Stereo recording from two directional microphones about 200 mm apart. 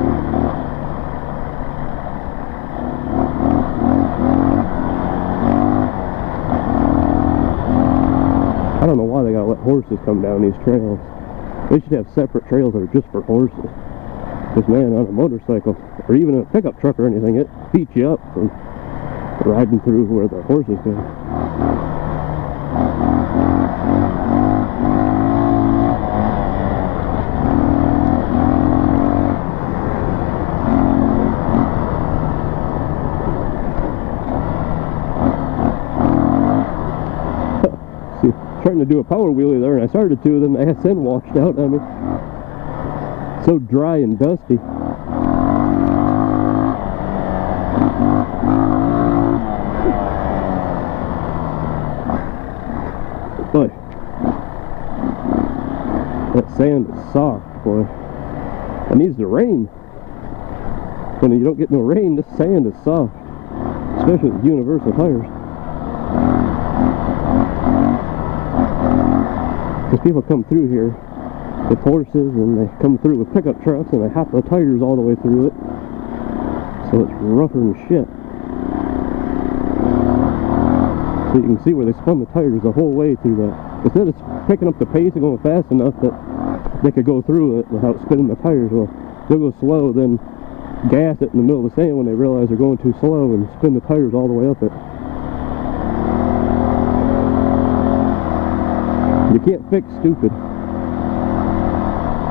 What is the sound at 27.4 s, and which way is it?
Vehicle, 20° left (ahead or behind).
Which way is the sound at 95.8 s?
25° left (ahead or behind).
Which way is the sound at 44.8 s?
25° left (ahead or behind).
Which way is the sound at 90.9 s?
15° left (ahead or behind).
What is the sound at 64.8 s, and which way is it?
Speech, 25° left (ahead or behind).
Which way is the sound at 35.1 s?
20° left (ahead or behind).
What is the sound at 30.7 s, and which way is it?
Vehicle, 20° left (ahead or behind).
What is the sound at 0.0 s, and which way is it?
Vehicle, 25° left (ahead or behind).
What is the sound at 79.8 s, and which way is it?
Vehicle, 25° left (ahead or behind).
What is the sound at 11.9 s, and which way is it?
Speech, 15° left (ahead or behind).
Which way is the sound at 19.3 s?
25° left (ahead or behind).